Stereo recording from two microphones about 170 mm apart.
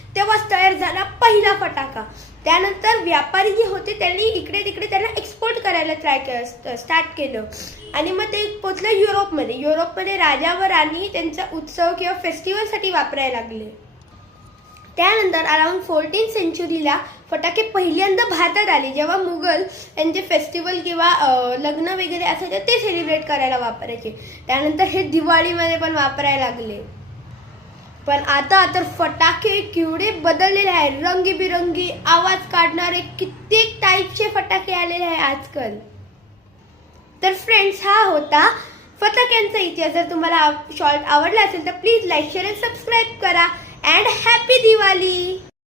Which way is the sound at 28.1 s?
15° right (ahead or behind).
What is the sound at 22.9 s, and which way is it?
A woman's voice, 15° right (ahead or behind).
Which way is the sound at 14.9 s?
15° right (ahead or behind).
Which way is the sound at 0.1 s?
15° right (ahead or behind).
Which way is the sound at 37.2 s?
15° right (ahead or behind).